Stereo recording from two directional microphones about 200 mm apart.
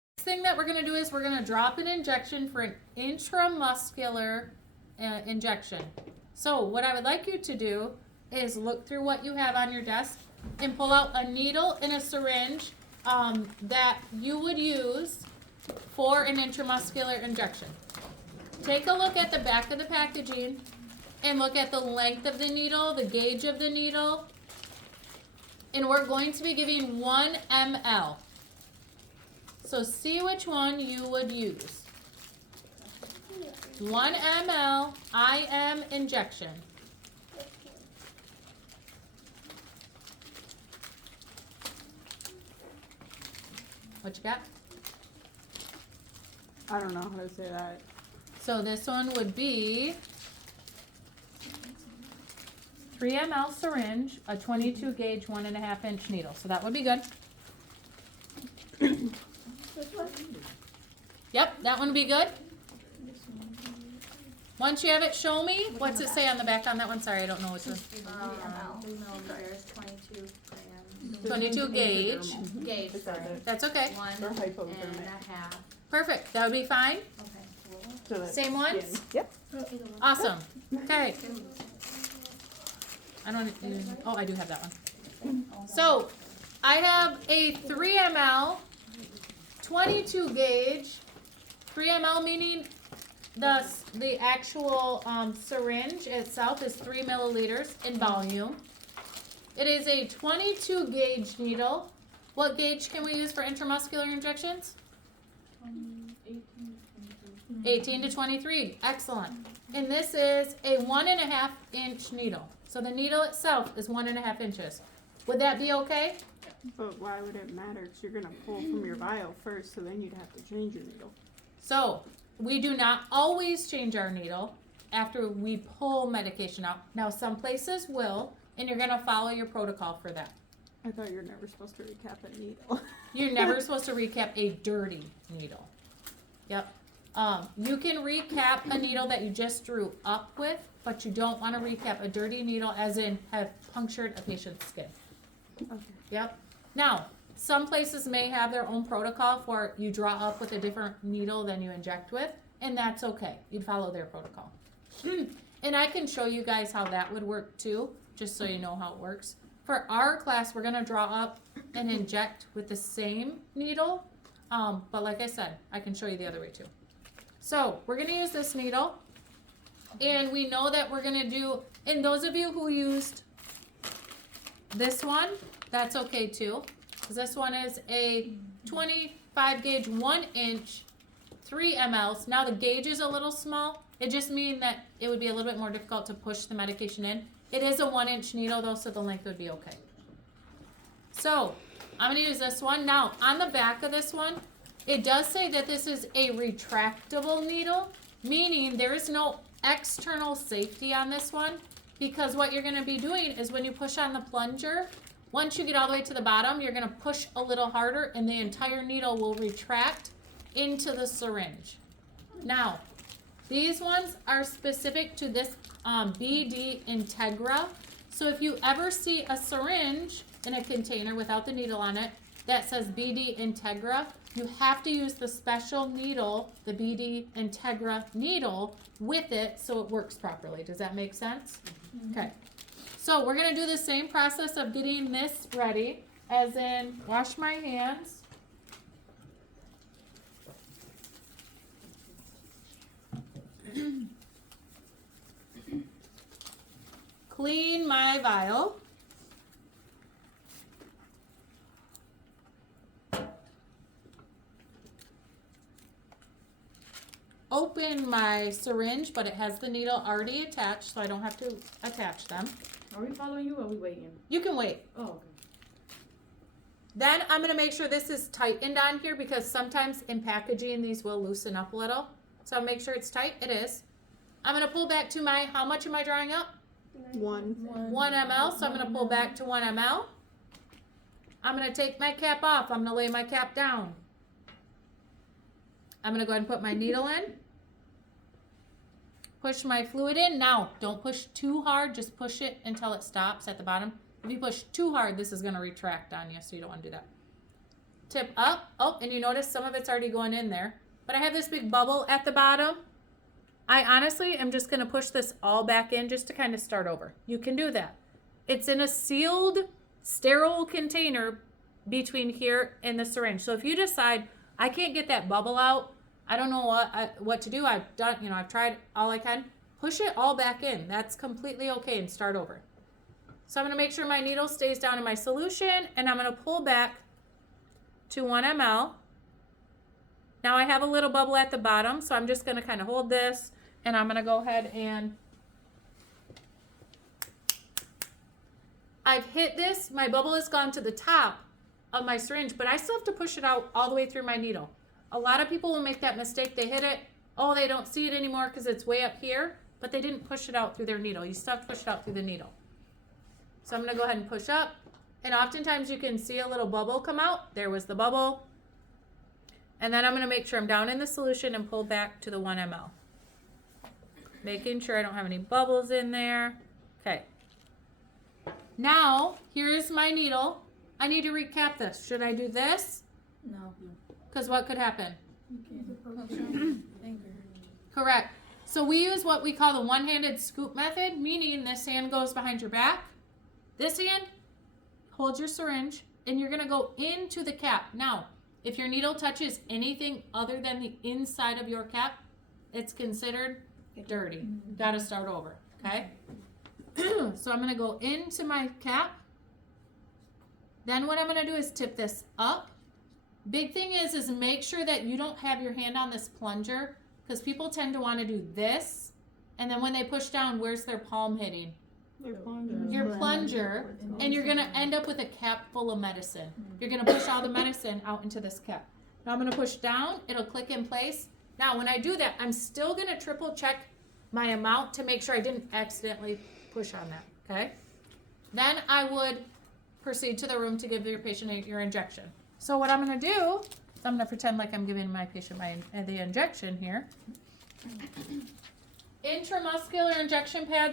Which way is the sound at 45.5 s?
20° left (ahead or behind).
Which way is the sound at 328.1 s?
10° right (ahead or behind).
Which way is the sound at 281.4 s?
15° right (ahead or behind).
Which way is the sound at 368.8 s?
15° right (ahead or behind).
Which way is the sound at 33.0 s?
20° left (ahead or behind).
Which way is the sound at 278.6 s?
20° right (ahead or behind).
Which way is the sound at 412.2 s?
10° left (ahead or behind).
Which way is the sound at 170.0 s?
20° right (ahead or behind).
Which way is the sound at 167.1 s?
15° right (ahead or behind).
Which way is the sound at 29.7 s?
20° right (ahead or behind).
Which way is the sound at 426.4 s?
Centre (ahead or behind).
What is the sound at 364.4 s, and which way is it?
A woman's voice, 10° right (ahead or behind).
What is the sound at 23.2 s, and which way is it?
A woman's voice, 20° right (ahead or behind).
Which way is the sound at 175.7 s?
20° right (ahead or behind).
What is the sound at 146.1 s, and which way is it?
A woman's voice, 15° right (ahead or behind).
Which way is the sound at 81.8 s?
10° left (ahead or behind).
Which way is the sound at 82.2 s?
30° left (ahead or behind).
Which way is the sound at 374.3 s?
15° right (ahead or behind).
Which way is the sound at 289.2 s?
20° right (ahead or behind).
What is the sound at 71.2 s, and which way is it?
A woman's voice, 20° right (ahead or behind).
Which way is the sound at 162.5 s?
20° right (ahead or behind).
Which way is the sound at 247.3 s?
25° right (ahead or behind).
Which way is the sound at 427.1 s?
15° right (ahead or behind).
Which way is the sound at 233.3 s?
20° right (ahead or behind).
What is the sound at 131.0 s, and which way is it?
Speech, 15° left (ahead or behind).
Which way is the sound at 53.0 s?
10° right (ahead or behind).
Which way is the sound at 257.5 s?
20° right (ahead or behind).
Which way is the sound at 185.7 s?
20° right (ahead or behind).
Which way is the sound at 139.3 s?
20° right (ahead or behind).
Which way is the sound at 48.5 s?
20° right (ahead or behind).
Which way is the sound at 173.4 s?
10° left (ahead or behind).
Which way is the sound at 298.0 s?
20° right (ahead or behind).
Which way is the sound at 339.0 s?
15° right (ahead or behind).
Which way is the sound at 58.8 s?
20° left (ahead or behind).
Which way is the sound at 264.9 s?
10° right (ahead or behind).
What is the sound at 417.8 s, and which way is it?
A woman's voice, 15° right (ahead or behind).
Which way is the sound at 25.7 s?
20° right (ahead or behind).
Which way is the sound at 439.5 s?
20° right (ahead or behind).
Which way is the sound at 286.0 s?
20° right (ahead or behind).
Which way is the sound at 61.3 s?
25° right (ahead or behind).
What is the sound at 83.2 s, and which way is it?
A woman's voice, 20° right (ahead or behind).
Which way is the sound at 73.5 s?
15° right (ahead or behind).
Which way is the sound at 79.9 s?
20° right (ahead or behind).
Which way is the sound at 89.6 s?
15° right (ahead or behind).